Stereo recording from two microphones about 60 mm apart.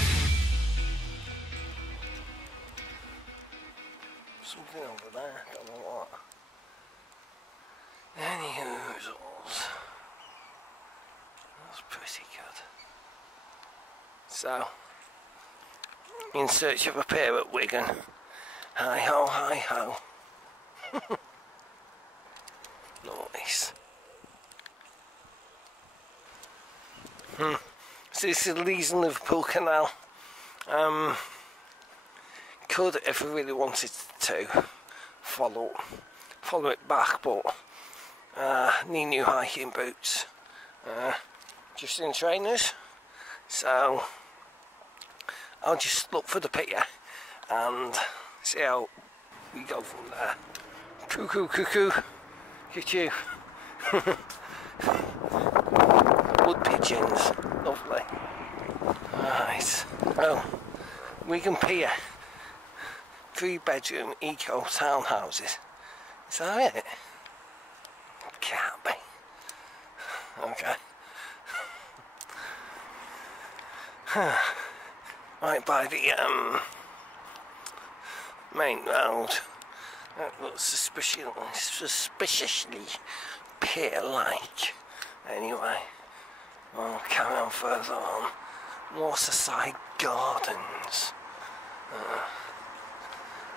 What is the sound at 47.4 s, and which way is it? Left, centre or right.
Speech, centre.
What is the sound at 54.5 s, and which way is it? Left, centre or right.
Vehicle, centre.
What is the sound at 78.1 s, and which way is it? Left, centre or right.
Speech, centre.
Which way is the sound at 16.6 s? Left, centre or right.
Right.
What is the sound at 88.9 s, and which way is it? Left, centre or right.
Speech, centre.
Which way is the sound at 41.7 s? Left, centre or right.
Centre.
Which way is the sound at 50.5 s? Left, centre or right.
Centre.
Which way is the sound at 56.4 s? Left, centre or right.
Centre.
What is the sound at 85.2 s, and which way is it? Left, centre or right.
Speech, centre.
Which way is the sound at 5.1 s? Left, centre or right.
Left.